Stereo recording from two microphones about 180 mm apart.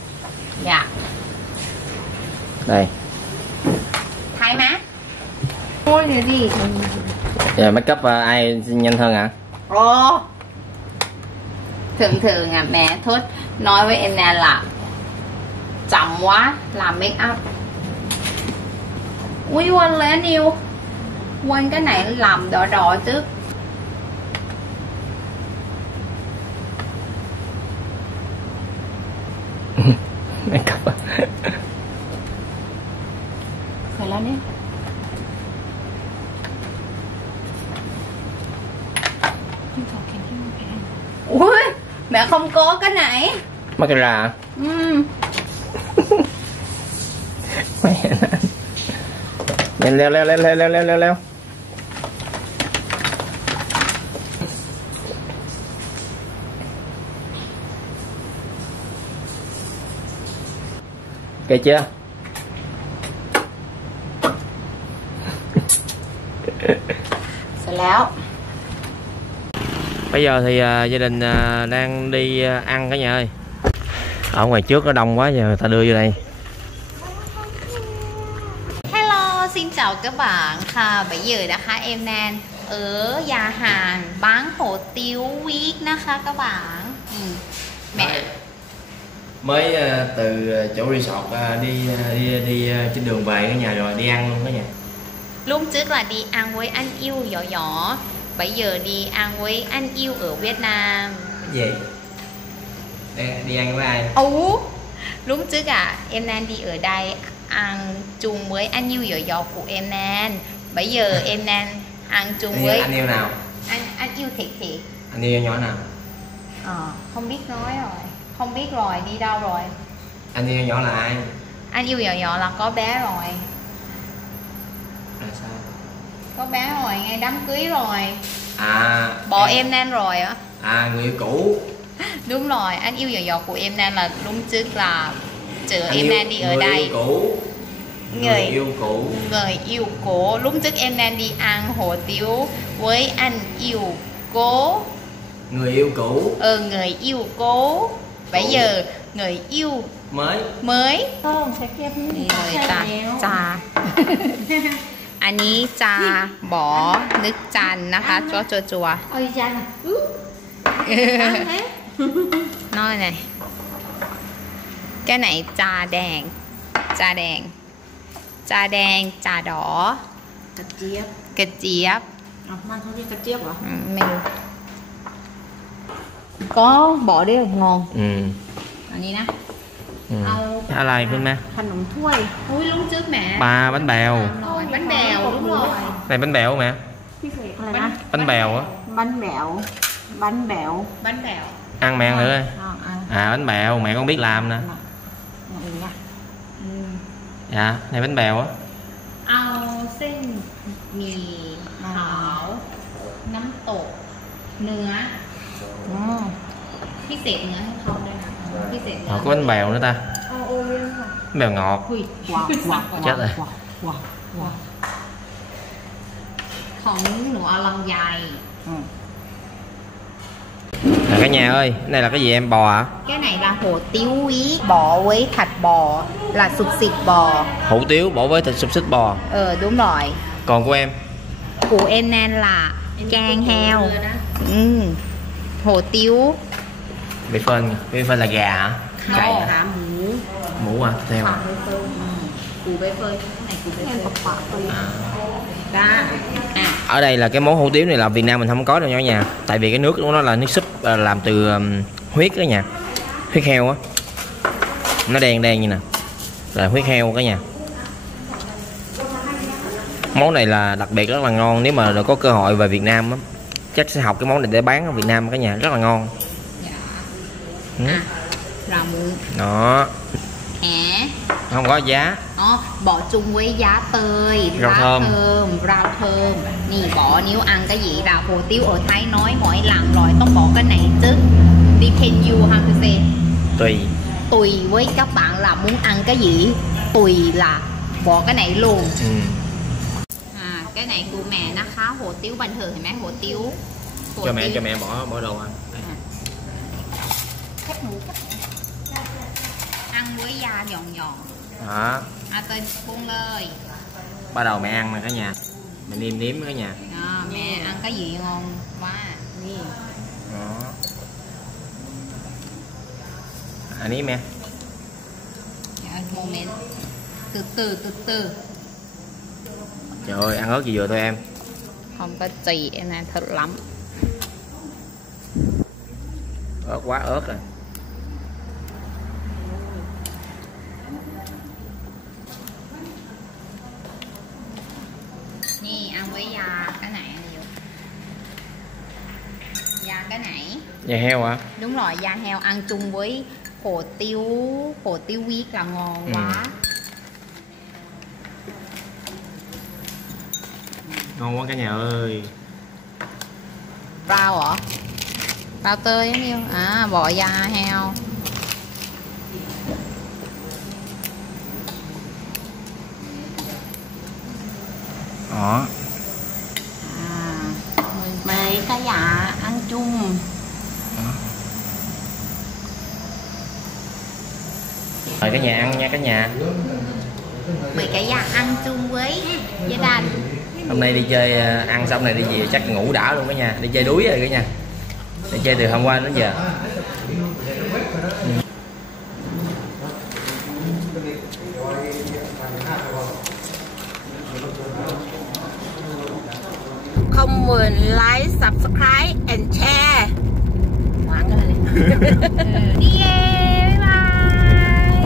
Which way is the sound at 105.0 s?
Centre (ahead or behind).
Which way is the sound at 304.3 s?
5° left (ahead or behind).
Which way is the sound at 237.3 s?
Centre (ahead or behind).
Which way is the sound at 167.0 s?
Centre (ahead or behind).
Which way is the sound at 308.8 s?
45° left (ahead or behind).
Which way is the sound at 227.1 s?
5° left (ahead or behind).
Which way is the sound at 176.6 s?
50° left (ahead or behind).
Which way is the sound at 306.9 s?
40° left (ahead or behind).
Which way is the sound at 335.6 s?
55° left (ahead or behind).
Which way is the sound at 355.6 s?
25° left (ahead or behind).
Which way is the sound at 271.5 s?
5° left (ahead or behind).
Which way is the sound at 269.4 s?
5° right (ahead or behind).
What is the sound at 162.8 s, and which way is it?
A woman's voice, centre (ahead or behind).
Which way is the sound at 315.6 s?
50° left (ahead or behind).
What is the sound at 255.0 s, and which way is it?
Speech, centre (ahead or behind).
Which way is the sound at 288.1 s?
50° left (ahead or behind).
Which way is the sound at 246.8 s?
Centre (ahead or behind).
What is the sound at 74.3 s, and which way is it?
Speech, 10° right (ahead or behind).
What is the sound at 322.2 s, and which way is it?
A woman's voice, 55° left (ahead or behind).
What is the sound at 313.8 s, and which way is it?
Speech, centre (ahead or behind).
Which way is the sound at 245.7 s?
65° right (ahead or behind).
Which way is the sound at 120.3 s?
20° right (ahead or behind).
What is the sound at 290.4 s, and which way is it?
A woman's voice, 10° left (ahead or behind).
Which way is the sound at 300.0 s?
50° left (ahead or behind).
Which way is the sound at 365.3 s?
Centre (ahead or behind).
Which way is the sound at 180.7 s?
5° right (ahead or behind).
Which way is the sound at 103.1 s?
15° right (ahead or behind).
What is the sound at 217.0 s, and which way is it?
A woman's voice, 50° left (ahead or behind).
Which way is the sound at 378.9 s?
5° left (ahead or behind).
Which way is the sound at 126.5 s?
10° right (ahead or behind).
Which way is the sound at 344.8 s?
55° left (ahead or behind).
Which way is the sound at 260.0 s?
5° right (ahead or behind).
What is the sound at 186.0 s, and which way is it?
A woman's voice, 5° right (ahead or behind).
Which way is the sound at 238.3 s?
Centre (ahead or behind).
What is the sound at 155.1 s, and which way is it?
A woman's voice, 10° right (ahead or behind).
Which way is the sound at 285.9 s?
60° left (ahead or behind).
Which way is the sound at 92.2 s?
10° right (ahead or behind).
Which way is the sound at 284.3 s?
60° left (ahead or behind).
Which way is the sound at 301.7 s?
5° left (ahead or behind).